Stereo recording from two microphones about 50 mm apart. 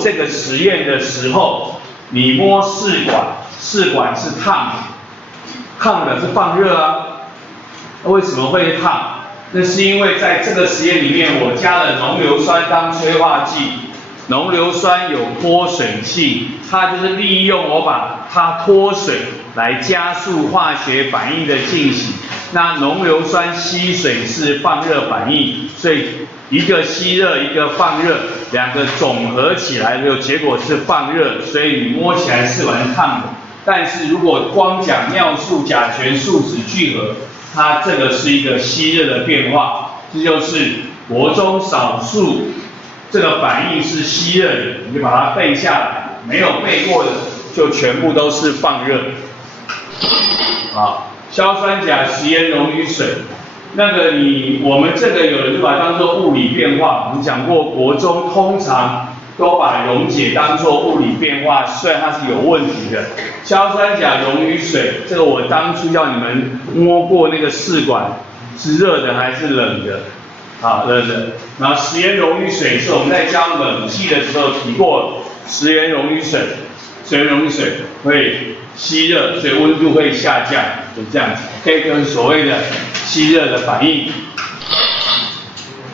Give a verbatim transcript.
这个实验的时候，你摸试管，试管是烫的，烫的是放热啊。那为什么会烫？那是因为在这个实验里面，我加了浓硫酸当催化剂。浓硫酸有脱水性，它就是利用我把它脱水来加速化学反应的进行。那浓硫酸吸水是放热反应，所以一个吸热，一个放热，两个总合起来的结果是放热，所以你摸起来是蛮烫的。但是如果光讲尿素甲醛树脂聚合，它这个是一个吸热的变化，这就是国中少数这个反应是吸热的，你就把它背下来。没有背过的就全部都是放热。啊，硝酸钾食盐溶于水，那个你我们这个有人就把它当作物理变化。我们讲过，国中通常都把溶解当作物理变化，虽然它是有问题的。硝酸钾溶于水，这个我当初叫你们摸过那个试管是热的还是冷的？啊，热的。然后食盐溶于水是我们在教冷气的时候提过，食盐溶于水，食盐溶于水会吸热，所以温度会下降，就这样子。OK， 就是所谓的吸热的反应。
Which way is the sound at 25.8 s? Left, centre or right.
Left.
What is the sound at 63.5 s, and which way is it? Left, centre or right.
Speech, centre.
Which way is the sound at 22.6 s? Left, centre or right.
Left.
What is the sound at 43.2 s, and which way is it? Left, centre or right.
Speech, centre.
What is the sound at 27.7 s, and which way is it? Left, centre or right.
A man's voice, left.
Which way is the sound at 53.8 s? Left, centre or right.
Left.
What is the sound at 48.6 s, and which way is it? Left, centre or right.
A man's voice, left.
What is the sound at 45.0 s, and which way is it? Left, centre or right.
Speech, centre.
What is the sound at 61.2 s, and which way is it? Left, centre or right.
A man's voice, left.